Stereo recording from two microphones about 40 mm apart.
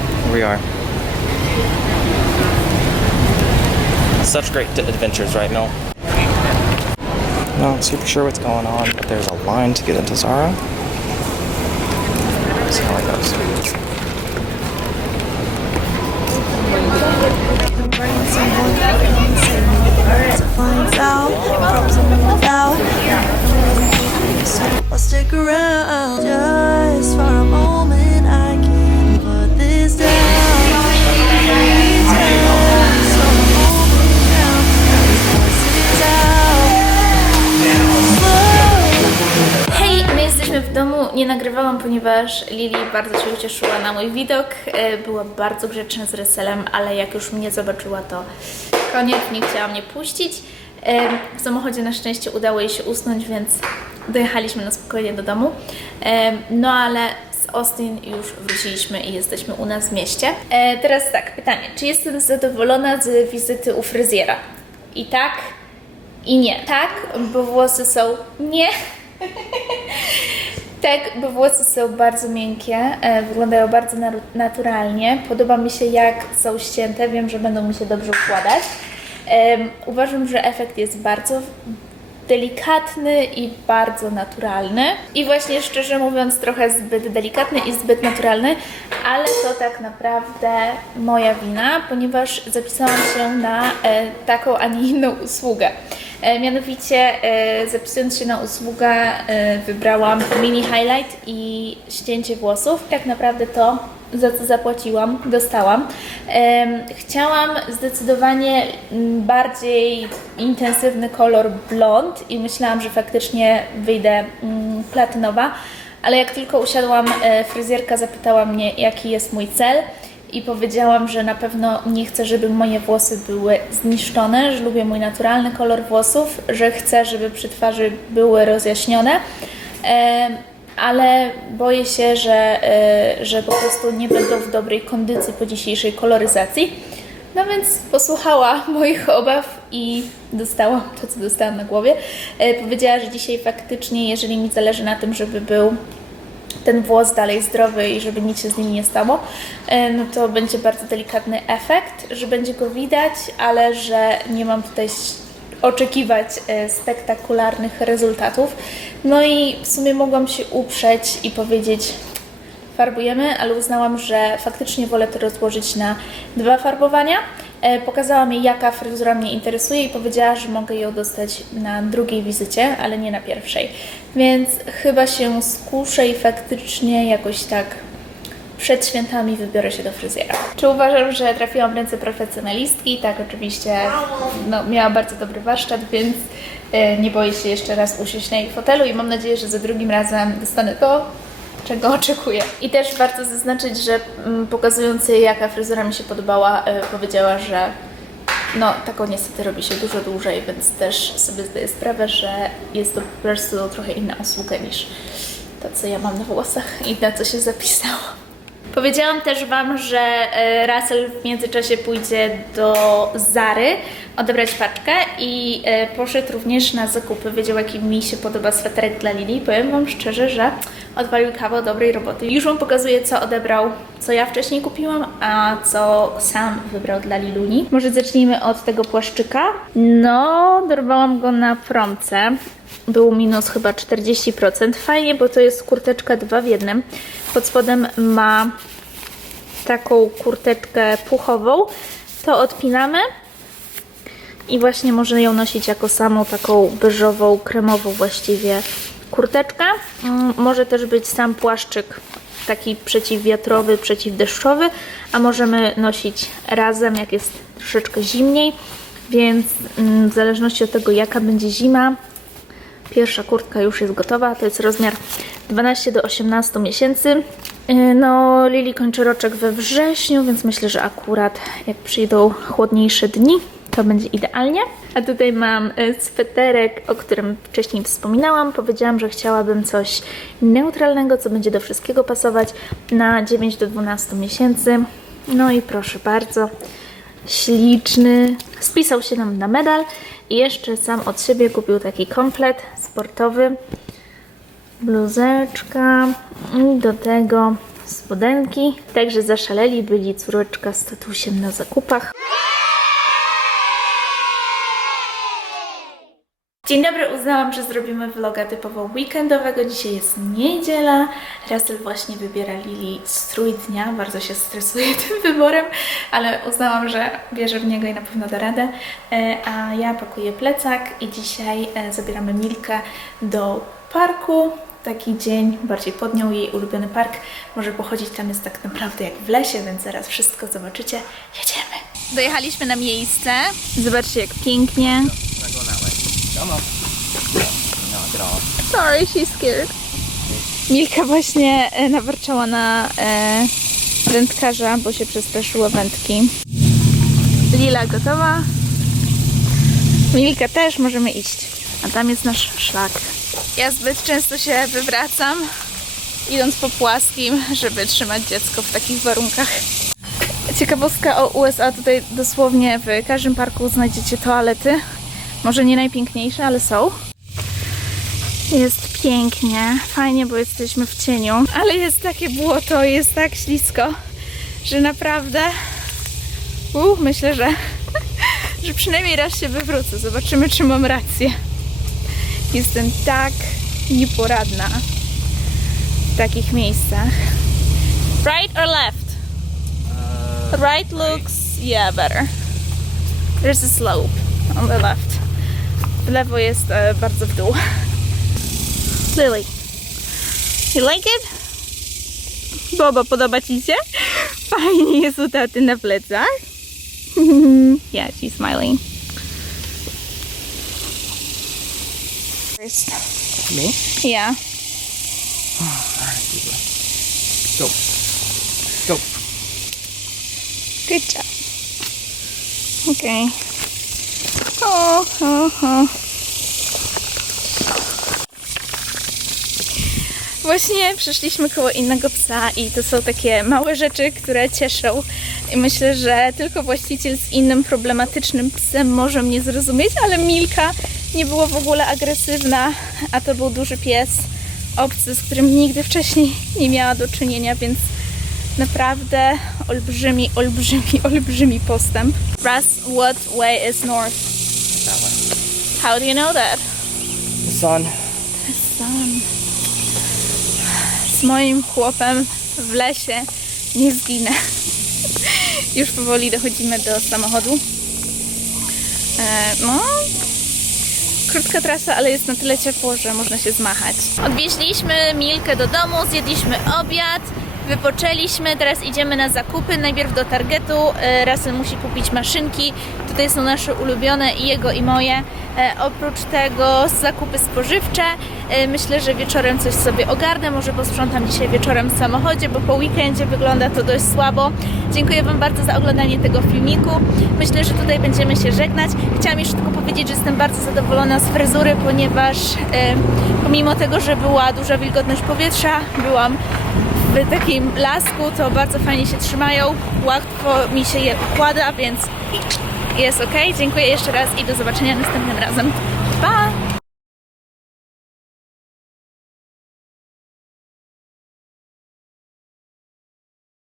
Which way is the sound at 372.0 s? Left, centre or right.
Centre.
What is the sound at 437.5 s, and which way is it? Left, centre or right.
Speech, centre.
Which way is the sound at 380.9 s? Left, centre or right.
Centre.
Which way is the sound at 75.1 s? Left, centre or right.
Centre.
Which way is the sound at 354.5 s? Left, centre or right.
Centre.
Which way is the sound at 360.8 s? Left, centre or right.
Centre.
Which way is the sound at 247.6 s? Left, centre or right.
Centre.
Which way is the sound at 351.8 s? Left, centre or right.
Left.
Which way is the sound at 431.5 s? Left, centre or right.
Left.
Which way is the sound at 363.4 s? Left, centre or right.
Left.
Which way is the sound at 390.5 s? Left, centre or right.
Centre.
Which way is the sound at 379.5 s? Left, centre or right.
Centre.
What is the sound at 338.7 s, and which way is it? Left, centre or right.
Speech, left.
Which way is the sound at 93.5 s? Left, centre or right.
Centre.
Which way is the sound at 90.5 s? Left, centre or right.
Centre.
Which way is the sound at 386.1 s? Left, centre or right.
Centre.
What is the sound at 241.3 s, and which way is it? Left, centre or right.
Speech, left.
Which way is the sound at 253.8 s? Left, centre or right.
Centre.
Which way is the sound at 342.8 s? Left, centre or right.
Left.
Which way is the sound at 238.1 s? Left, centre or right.
Centre.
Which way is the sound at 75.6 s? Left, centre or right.
Centre.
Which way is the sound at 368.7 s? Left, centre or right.
Centre.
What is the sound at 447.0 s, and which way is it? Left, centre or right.
Speech, left.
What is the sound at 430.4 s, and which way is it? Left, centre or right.
Speech, centre.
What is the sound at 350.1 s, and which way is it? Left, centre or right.
Speech, centre.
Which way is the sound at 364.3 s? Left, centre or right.
Centre.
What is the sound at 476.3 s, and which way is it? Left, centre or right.
Speech, centre.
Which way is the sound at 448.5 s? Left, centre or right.
Left.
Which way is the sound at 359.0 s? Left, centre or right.
Left.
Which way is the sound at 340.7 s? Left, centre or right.
Centre.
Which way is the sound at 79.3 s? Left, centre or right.
Centre.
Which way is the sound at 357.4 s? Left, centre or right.
Centre.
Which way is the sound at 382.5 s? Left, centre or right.
Centre.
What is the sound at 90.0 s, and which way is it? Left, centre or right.
A woman's voice, left.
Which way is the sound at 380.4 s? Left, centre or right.
Centre.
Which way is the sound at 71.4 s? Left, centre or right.
Centre.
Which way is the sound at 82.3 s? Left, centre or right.
Centre.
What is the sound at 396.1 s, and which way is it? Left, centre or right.
Speech, centre.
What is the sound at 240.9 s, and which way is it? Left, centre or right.
Speech, centre.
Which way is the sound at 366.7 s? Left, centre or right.
Left.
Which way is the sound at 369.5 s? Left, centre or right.
Left.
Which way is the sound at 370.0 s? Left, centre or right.
Centre.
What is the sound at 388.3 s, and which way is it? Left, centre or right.
Speech, centre.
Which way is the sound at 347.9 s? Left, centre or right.
Left.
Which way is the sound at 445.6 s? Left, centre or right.
Left.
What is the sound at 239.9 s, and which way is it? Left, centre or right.
Speech, left.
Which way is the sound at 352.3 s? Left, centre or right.
Centre.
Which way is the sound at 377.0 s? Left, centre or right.
Centre.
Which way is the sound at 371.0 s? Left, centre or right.
Centre.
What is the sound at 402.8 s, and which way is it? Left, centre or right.
Speech, left.